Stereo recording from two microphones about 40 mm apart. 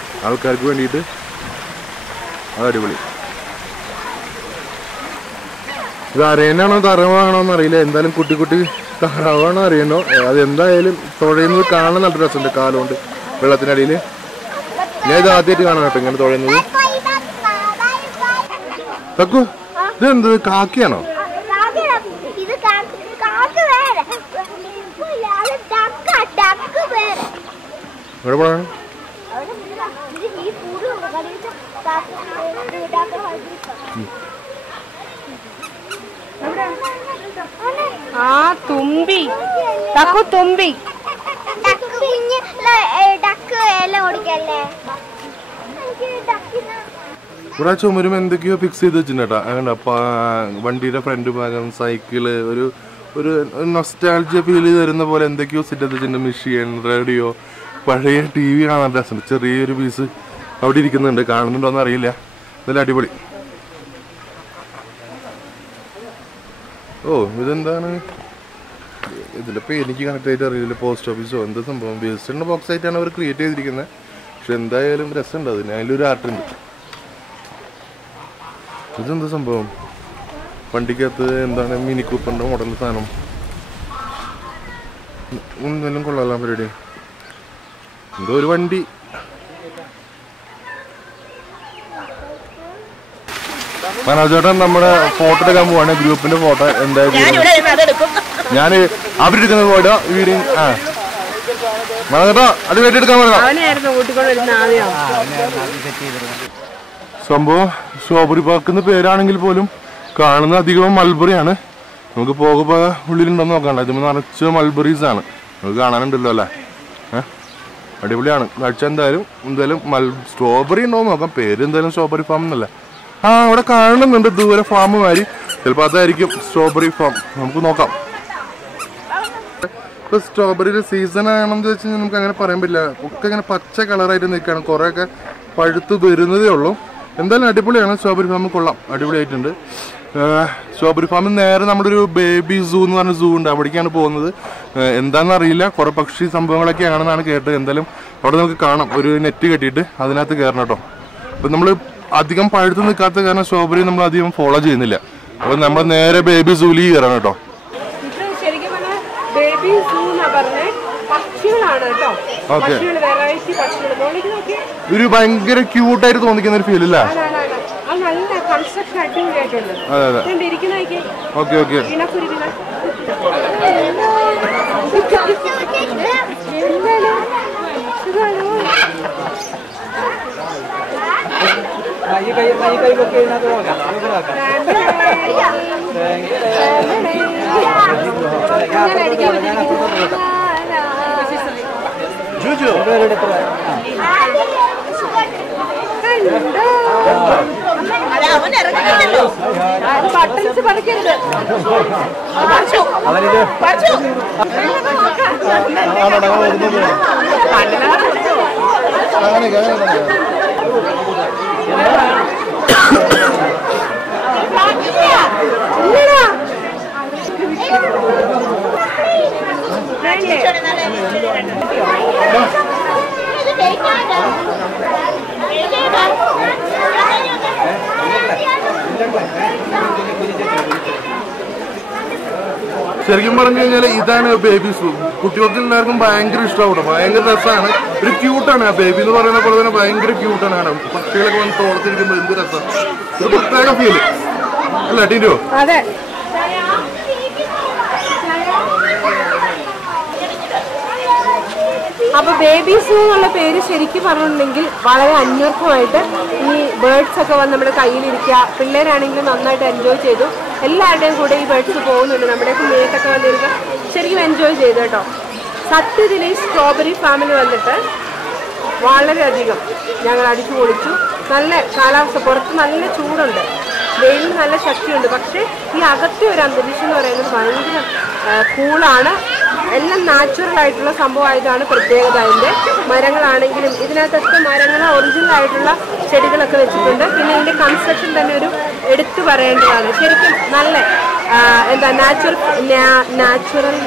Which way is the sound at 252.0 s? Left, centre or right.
Centre.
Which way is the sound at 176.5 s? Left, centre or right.
Right.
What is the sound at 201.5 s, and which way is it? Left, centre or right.
Speech, right.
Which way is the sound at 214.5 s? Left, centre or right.
Right.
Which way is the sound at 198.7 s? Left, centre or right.
Right.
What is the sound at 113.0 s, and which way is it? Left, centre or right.
Speech, left.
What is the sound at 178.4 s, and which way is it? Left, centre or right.
Goose, right.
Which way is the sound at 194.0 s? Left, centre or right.
Right.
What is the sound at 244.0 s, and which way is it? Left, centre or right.
Chatter, centre.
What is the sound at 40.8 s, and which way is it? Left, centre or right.
Goose, right.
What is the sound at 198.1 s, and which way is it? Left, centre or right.
Speech, centre.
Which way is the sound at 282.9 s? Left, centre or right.
Right.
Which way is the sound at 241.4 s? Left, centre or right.
Right.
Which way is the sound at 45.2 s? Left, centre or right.
Right.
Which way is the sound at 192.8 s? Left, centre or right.
Right.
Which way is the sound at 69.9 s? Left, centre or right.
Left.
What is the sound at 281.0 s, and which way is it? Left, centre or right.
A woman's voice, right.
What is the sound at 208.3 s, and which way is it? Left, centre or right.
Chatter, right.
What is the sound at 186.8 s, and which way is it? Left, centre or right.
Speech, right.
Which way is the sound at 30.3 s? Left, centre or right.
Right.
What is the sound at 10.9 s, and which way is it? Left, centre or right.
Speech, left.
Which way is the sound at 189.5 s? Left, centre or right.
Right.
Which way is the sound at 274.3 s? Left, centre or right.
Right.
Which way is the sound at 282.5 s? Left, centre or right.
Centre.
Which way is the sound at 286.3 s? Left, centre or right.
Right.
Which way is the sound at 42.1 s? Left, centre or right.
Centre.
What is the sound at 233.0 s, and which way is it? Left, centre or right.
A man's voice, right.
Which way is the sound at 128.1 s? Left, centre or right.
Centre.